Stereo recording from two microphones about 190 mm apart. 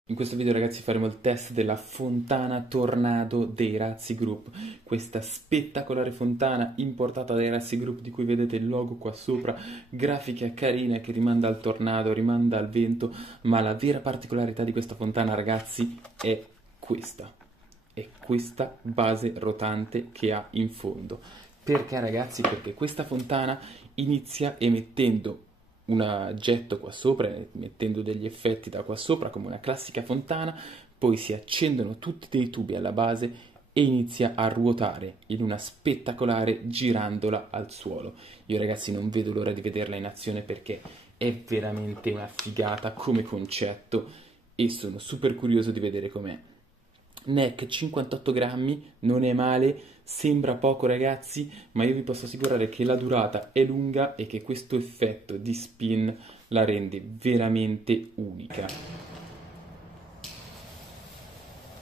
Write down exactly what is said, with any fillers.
In questo video ragazzi faremo il test della fontana tornado dei Razzi Group, questa spettacolare fontana importata dai Razzi Group di cui vedete il logo qua sopra, grafica carina che rimanda al tornado, rimanda al vento, ma la vera particolarità di questa fontana ragazzi è questa, è questa base rotante che ha in fondo. Perché ragazzi? Perché questa fontana inizia emettendo un getto qua sopra, mettendo degli effetti da qua sopra come una classica fontana, poi si accendono tutti dei tubi alla base e inizia a ruotare in una spettacolare girandola al suolo. Io ragazzi non vedo l'ora di vederla in azione perché è veramente una figata come concetto e sono super curioso di vedere com'è. N E C cinquantotto grammi, non è male, sembra poco ragazzi, ma io vi posso assicurare che la durata è lunga e che questo effetto di spin la rende veramente unica.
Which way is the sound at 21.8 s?
15° right (ahead or behind).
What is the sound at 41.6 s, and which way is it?
Speech, 10° right (ahead or behind).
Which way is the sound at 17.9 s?
30° right (ahead or behind).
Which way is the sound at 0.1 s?
30° right (ahead or behind).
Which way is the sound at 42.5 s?
25° right (ahead or behind).